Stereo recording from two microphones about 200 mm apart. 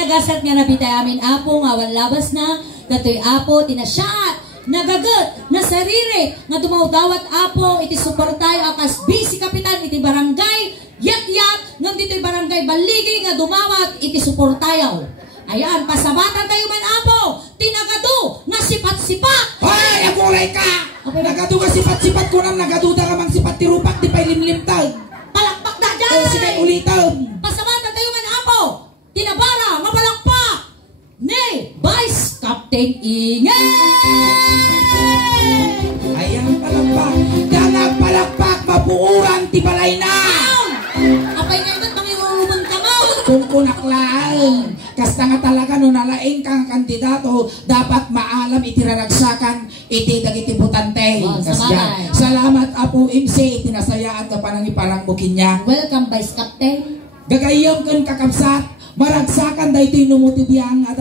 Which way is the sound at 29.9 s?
60° right (ahead or behind).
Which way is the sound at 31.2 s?
60° right (ahead or behind).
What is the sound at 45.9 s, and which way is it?
A woman's voice, 55° right (ahead or behind).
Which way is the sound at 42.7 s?
55° right (ahead or behind).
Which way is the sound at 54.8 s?
55° right (ahead or behind).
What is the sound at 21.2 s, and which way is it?
Speech, 55° right (ahead or behind).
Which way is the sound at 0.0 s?
55° right (ahead or behind).